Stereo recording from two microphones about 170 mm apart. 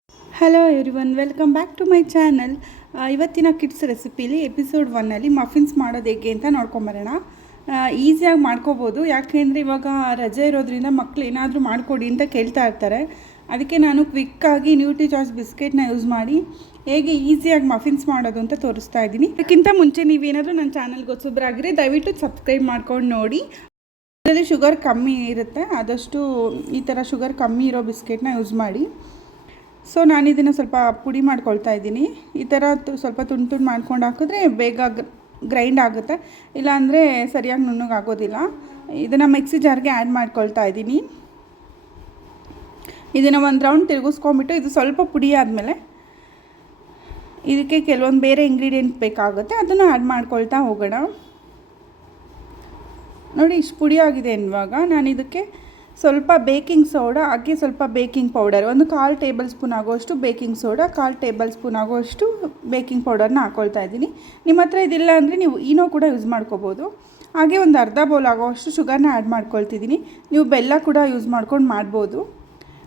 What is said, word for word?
Hello everyone, welcome back to my channel. ಇವತ್ತಿನ kids ರೆಸಿಪಿಲಿ episode ಒನ್ನಲ್ಲಿ muffins ಮಾಡೋದು ಹೇಗೆ ಅಂತ ನೋಡ್ಕೊಂಬರೋಣ. ಈಸಿಯಾಗಿ ಮಾಡ್ಕೋಬೋದು, ಯಾಕೆಂದರೆ ಇವಾಗ ರಜೆ ಇರೋದ್ರಿಂದ ಮಕ್ಕಳು ಏನಾದರೂ ಮಾಡಿಕೊಡಿ ಅಂತ ಕೇಳ್ತಾ ಇರ್ತಾರೆ. ಅದಕ್ಕೆ ನಾನು ಕ್ವಿಕ್ಕಾಗಿ ನ್ಯೂಟ್ರಿ ಚಾಯ್ಸ್ ಬಿಸ್ಕೆಟ್ನ ಯೂಸ್ ಮಾಡಿ ಹೇಗೆ ಈಸಿಯಾಗಿ ಮಫಿನ್ಸ್ ಮಾಡೋದು ಅಂತ ತೋರಿಸ್ತಾ ಇದ್ದೀನಿ. ಅದಕ್ಕಿಂತ ಮುಂಚೆ ನೀವೇನಾದರೂ ನನ್ನ ಚಾನಲ್ಗೆ ಹೊಸಬ್ರಾಗಿದ್ರೆ ದಯವಿಟ್ಟು ಸಬ್ಸ್ಕ್ರೈಬ್ ಮಾಡ್ಕೊಂಡು ನೋಡಿ. ಇದರಲ್ಲಿ ಶುಗರ್ ಕಮ್ಮಿ ಇರುತ್ತೆ, ಆದಷ್ಟು ಈ ಥರ ಶುಗರ್ ಕಮ್ಮಿ ಇರೋ ಬಿಸ್ಕೆಟ್ನ ಯೂಸ್ ಮಾಡಿ. ಸೊ ನಾನು ಇದನ್ನು ಸ್ವಲ್ಪ ಪುಡಿ ಮಾಡ್ಕೊಳ್ತಾ ಇದ್ದೀನಿ. ಈ ಥರ ಸ್ವಲ್ಪ ತುಂಡು ತುಂಡು ಮಾಡ್ಕೊಂಡು ಹಾಕಿದ್ರೆ ಬೇಗ ಗ್ರೈಂಡ್ ಆಗುತ್ತೆ, ಇಲ್ಲಾಂದರೆ ಸರಿಯಾಗಿ ನುಣ್ಣಗೆ ಆಗೋದಿಲ್ಲ. ಇದನ್ನು ಮಿಕ್ಸಿ ಜಾರ್ಗೆ ಆ್ಯಡ್ ಮಾಡ್ಕೊಳ್ತಾ ಇದ್ದೀನಿ. ಇದನ್ನು ಒಂದು ರೌಂಡ್ ತಿರುಗಿಸ್ಕೊಂಬಿಟ್ಟು ಇದು ಸ್ವಲ್ಪ ಪುಡಿ ಆದಮೇಲೆ ಇದಕ್ಕೆ ಕೆಲವೊಂದು ಬೇರೆ ಇಂಗ್ರೀಡಿಯೆಂಟ್ ಬೇಕಾಗುತ್ತೆ, ಅದನ್ನು ಆ್ಯಡ್ ಮಾಡ್ಕೊಳ್ತಾ ಹೋಗೋಣ. ನೋಡಿ, ಇಷ್ಟು ಪುಡಿ ಆಗಿದೆ. ಇವಾಗ ನಾನು ಇದಕ್ಕೆ ಸ್ವಲ್ಪ ಬೇಕಿಂಗ್ ಸೋಡಾ ಹಾಕಿ ಸ್ವಲ್ಪ ಬೇಕಿಂಗ್ ಪೌಡರ್, ಒಂದು ಕಾಲು ಟೇಬಲ್ ಸ್ಪೂನ್ ಆಗೋಷ್ಟು ಬೇಕಿಂಗ್ ಸೋಡಾ, ಕಾಲು ಟೇಬಲ್ ಸ್ಪೂನ್ ಆಗೋಷ್ಟು ಬೇಕಿಂಗ್ ಪೌಡರ್ನ ಹಾಕ್ಕೊಳ್ತಾ ಇದ್ದೀನಿ. ನಿಮ್ಮ ಹತ್ರ ಇದಿಲ್ಲ ಅಂದರೆ ನೀವು ಈನೋ ಕೂಡ ಯೂಸ್ ಮಾಡ್ಕೋಬೋದು. ಹಾಗೆ ಒಂದು ಅರ್ಧ ಬೌಲ್ ಆಗೋಷ್ಟು ಶುಗರ್ನ ಆ್ಯಡ್ ಮಾಡ್ಕೊಳ್ತಿದ್ದೀನಿ. ನೀವು ಬೆಲ್ಲ ಕೂಡ ಯೂಸ್ ಮಾಡ್ಕೊಂಡು ಮಾಡ್ಬೋದು.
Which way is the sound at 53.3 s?
30° right (ahead or behind).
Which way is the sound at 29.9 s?
35° right (ahead or behind).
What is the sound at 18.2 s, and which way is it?
A woman's voice, 40° right (ahead or behind).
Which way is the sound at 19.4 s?
55° right (ahead or behind).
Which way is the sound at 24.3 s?
35° right (ahead or behind).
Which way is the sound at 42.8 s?
35° right (ahead or behind).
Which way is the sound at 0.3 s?
50° right (ahead or behind).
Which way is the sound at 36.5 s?
30° right (ahead or behind).